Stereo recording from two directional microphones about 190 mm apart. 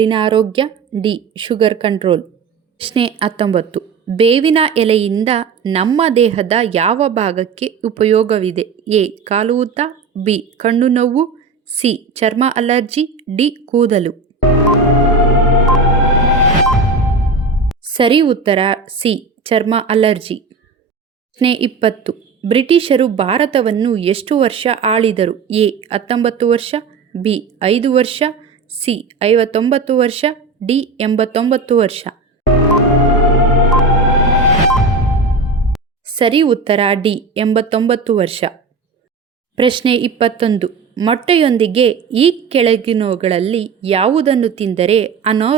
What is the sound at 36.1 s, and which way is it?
A woman's voice, 25° right (ahead or behind).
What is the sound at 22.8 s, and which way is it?
Speech, 30° right (ahead or behind).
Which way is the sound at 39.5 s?
25° right (ahead or behind).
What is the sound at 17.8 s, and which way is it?
A woman's voice, 25° right (ahead or behind).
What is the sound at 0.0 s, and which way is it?
A woman's voice, 25° right (ahead or behind).